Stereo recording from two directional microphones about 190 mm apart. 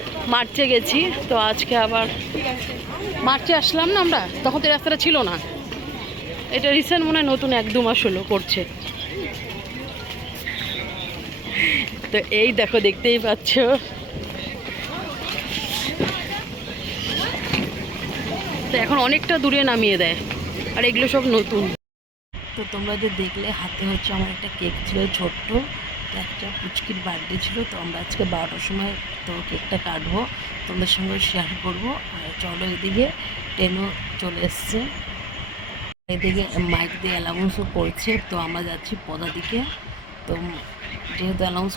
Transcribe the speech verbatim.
মার্চে গেছি, তো আজকে আবার মার্চে আসলাম না আমরা, তখন তো রাস্তাটা ছিল না। এটা রিসেন্ট মনে হয় নতুন এক দু মাস হলো করছে। তো এই দেখো, দেখতেই পাচ্ছ তো এখন অনেকটা দূরে নামিয়ে দেয়, আর এগুলো সব নতুন। তো তোমরা যে দেখলে হাতে হচ্ছে আমার একটা কেক ছিল ছোট্ট, তো একটা পুচকির বার্থডে ছিল, তো আমরা আজকে বারোটার সময় তো কেকটা কাটবো, তোমাদের সঙ্গে শেয়ার করবো। আর চলো, এদিকে ট্রেনও চলে এসছে, এদিকে মাইক দিয়ে অ্যানাউন্সও করছে। তো আমরা যাচ্ছি পদা দিকে, তো যেহেতু অ্যানাউন্স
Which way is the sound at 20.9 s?
5° left (ahead or behind).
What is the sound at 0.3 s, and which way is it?
Speech, 10° left (ahead or behind).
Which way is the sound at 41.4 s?
20° right (ahead or behind).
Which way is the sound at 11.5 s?
10° left (ahead or behind).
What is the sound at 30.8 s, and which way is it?
Speech, 20° right (ahead or behind).